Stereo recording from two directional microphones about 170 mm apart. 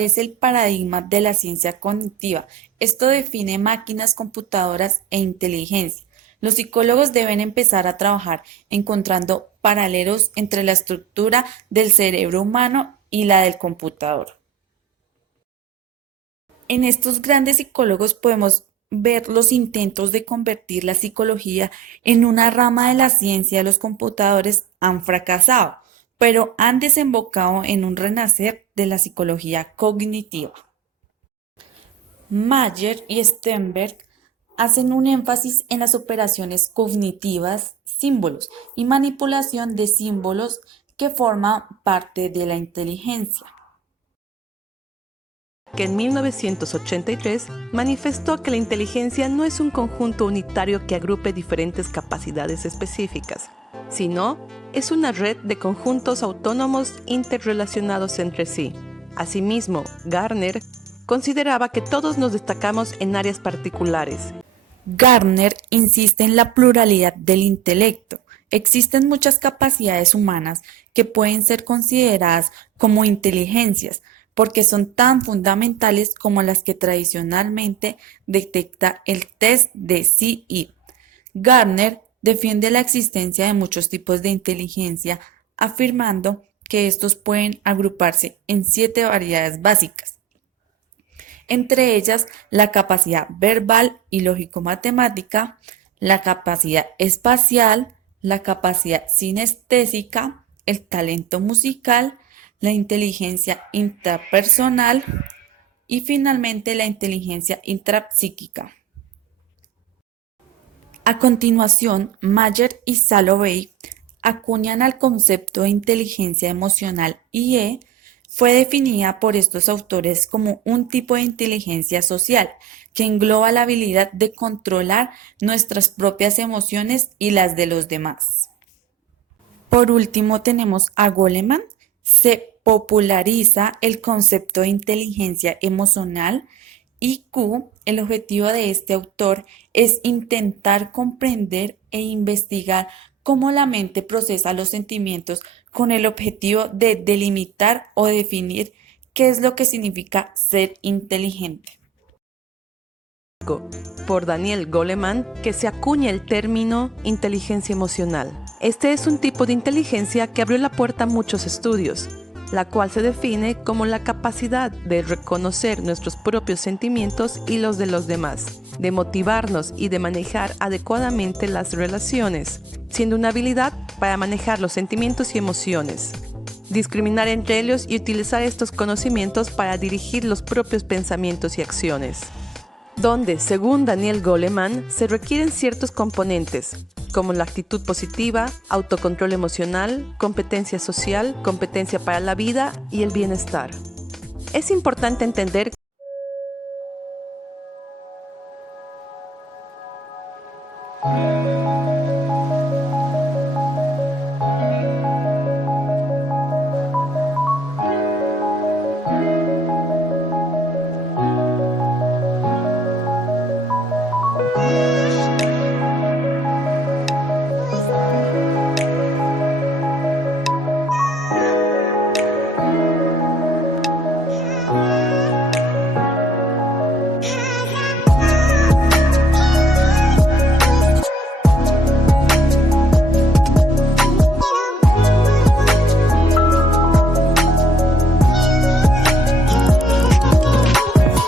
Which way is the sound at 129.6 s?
50° right (ahead or behind).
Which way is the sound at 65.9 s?
55° right (ahead or behind).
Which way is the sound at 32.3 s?
40° right (ahead or behind).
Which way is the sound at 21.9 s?
50° right (ahead or behind).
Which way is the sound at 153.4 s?
Centre (ahead or behind).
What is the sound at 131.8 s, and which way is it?
A woman's voice, 45° right (ahead or behind).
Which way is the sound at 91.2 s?
50° right (ahead or behind).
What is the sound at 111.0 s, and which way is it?
Speech, 55° right (ahead or behind).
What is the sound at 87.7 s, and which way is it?
A woman's voice, 50° right (ahead or behind).